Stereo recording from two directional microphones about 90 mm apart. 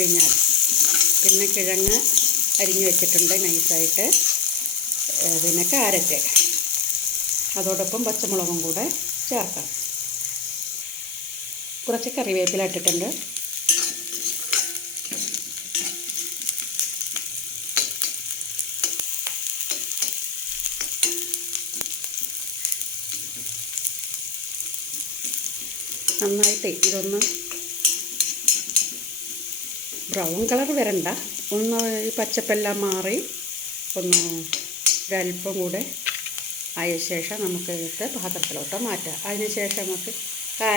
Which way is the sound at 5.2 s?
15° right (ahead or behind).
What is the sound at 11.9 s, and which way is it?
Speech, 5° right (ahead or behind).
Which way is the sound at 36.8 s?
20° right (ahead or behind).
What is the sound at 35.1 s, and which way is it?
Sizzle, 20° right (ahead or behind).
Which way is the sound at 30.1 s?
20° right (ahead or behind).